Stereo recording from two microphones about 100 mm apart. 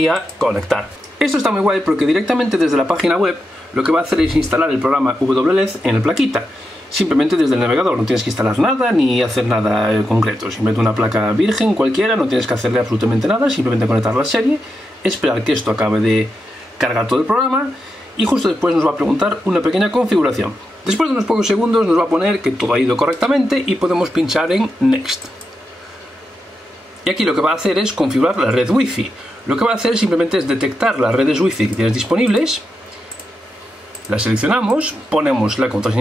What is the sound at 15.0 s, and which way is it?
Speech, 5° right (ahead or behind).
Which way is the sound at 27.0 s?
5° right (ahead or behind).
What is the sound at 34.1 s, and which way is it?
Speech, 10° right (ahead or behind).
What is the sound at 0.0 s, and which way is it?
Speech, 5° left (ahead or behind).